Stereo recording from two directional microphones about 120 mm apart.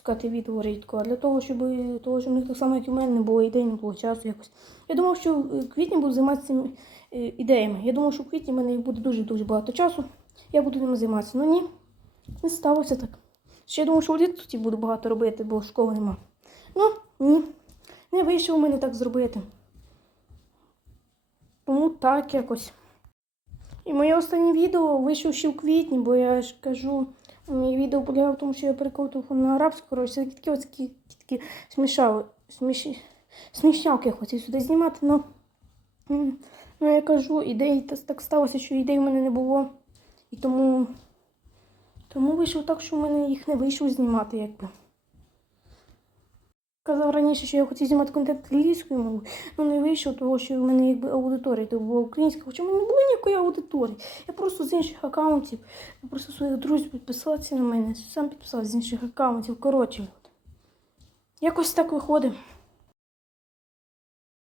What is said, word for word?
сказати, відео рідко, для того, щоб, того, щоб в них так само, як і в мене, не було ідей, не було часу якось. Я думав, що в квітні буду займатися цими ідеями. Я думав, що в квітні в мене буде дуже-дуже багато часу, я буду ними займатися. Ну ні, не сталося так. Ще я думав, що влітку буду багато робити, бо школи нема. Ну, ні, не вийшло в мене так зробити. Тому так якось. І моє останнє відео вийшло ще в квітні, бо я ж кажу, моє відео полягало в тому, що я переклав телефон на арабську, коротше, такі ось такі смішали, сміш... смішнявки я хотів сюди знімати, но, ну я кажу, ідеї, так сталося, що ідей в мене не було, і тому, тому вийшло так, що в мене їх не вийшло знімати, якби. Казав раніше, що я хотів знімати контент англійською мовою, але не вийшло, тому що в мене якби аудиторія, то була українська, хоча в мене не було ніякої аудиторії. Я просто з інших аккаунтів, я просто своїх друзів підписалися на мене, сам підписався з інших аккаунтів, коротше. Якось так виходить.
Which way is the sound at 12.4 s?
45° right (ahead or behind).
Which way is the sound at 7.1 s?
55° right (ahead or behind).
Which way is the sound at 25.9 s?
50° right (ahead or behind).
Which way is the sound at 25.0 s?
45° right (ahead or behind).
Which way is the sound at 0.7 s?
40° right (ahead or behind).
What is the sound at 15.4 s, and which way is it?
Speech, 35° right (ahead or behind).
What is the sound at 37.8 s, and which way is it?
A woman's voice, 20° right (ahead or behind).